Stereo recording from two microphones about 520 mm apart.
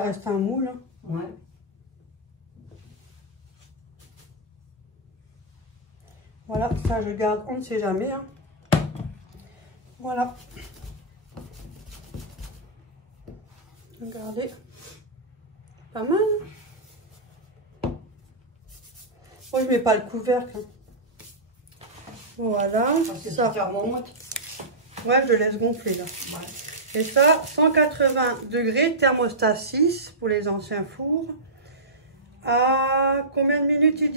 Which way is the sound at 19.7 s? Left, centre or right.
Centre.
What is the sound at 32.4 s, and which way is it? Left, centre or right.
Speech, centre.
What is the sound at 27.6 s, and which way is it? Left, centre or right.
Speech, centre.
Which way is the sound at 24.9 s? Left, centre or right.
Centre.